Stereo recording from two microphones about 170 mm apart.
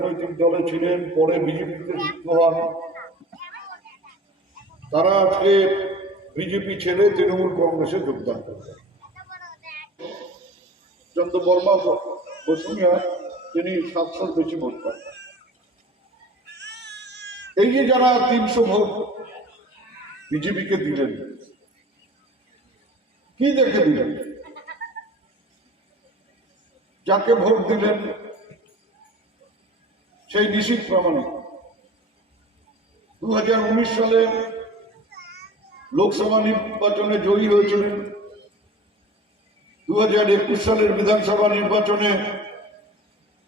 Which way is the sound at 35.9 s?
30° right (ahead or behind).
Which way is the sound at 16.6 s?
90° right.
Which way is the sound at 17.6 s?
30° right (ahead or behind).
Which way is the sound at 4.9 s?
35° right (ahead or behind).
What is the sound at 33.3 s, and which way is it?
A man's voice, 30° right (ahead or behind).